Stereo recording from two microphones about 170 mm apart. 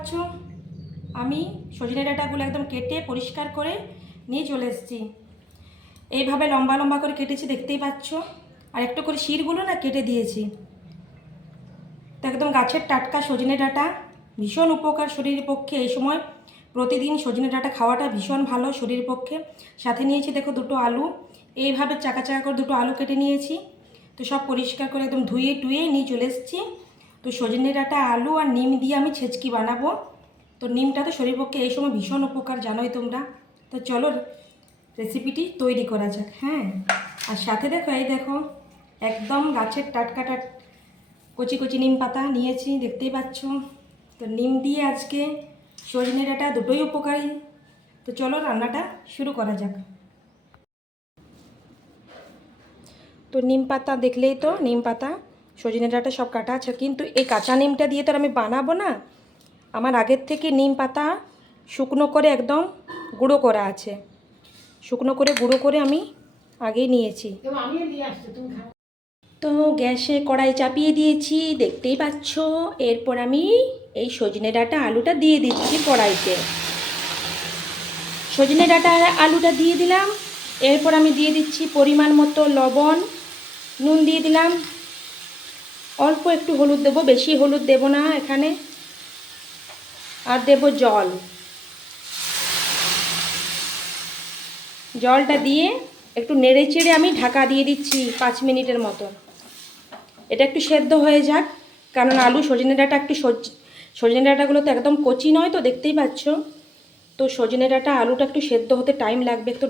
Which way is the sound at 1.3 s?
15° right (ahead or behind).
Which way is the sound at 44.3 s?
10° right (ahead or behind).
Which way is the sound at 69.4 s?
Centre (ahead or behind).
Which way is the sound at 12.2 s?
15° right (ahead or behind).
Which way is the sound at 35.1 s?
15° right (ahead or behind).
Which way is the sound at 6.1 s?
15° right (ahead or behind).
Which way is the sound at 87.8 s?
5° right (ahead or behind).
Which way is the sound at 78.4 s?
Centre (ahead or behind).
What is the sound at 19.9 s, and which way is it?
Speech, 15° right (ahead or behind).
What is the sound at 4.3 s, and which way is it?
Speech, 15° right (ahead or behind).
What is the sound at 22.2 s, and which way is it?
Speech, 15° right (ahead or behind).